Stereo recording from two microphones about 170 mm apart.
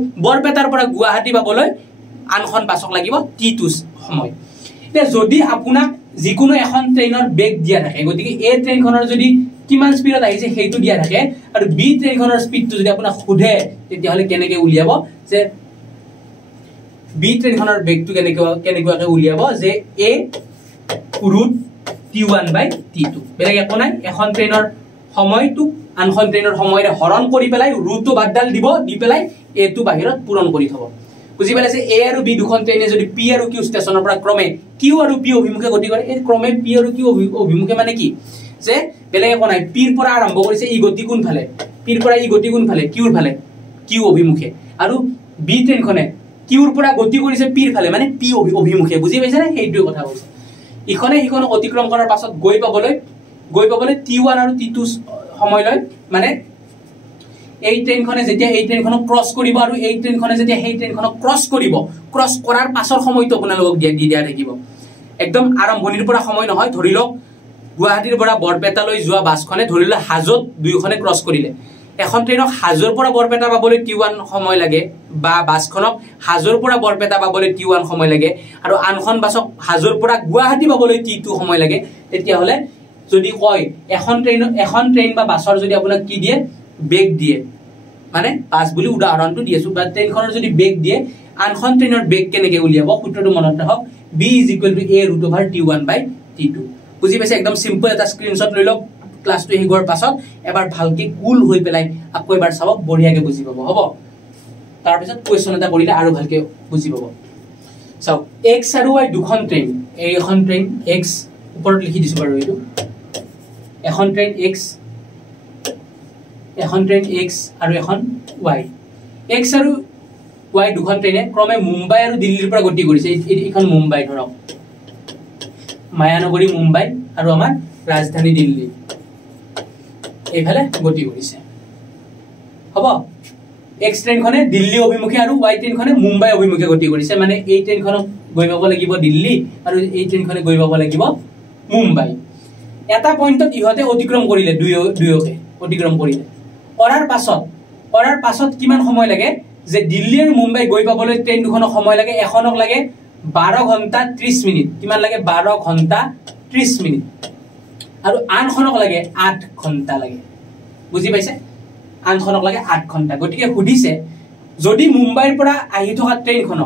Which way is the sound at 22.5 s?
Centre (ahead or behind).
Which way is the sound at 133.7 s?
10° left (ahead or behind).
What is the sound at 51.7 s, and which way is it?
Speech, 15° right (ahead or behind).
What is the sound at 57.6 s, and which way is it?
A man's voice, 15° left (ahead or behind).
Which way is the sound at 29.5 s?
15° right (ahead or behind).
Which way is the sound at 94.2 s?
15° left (ahead or behind).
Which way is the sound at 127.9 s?
15° left (ahead or behind).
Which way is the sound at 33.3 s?
10° right (ahead or behind).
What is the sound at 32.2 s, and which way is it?
Speech, 30° right (ahead or behind).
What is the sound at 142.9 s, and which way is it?
Speech, 15° left (ahead or behind).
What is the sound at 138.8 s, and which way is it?
A man's voice, 15° left (ahead or behind).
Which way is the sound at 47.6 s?
10° right (ahead or behind).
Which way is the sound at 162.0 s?
20° left (ahead or behind).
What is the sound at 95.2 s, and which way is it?
Speech, 15° left (ahead or behind).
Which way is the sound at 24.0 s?
Centre (ahead or behind).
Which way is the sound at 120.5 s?
20° left (ahead or behind).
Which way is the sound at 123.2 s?
Centre (ahead or behind).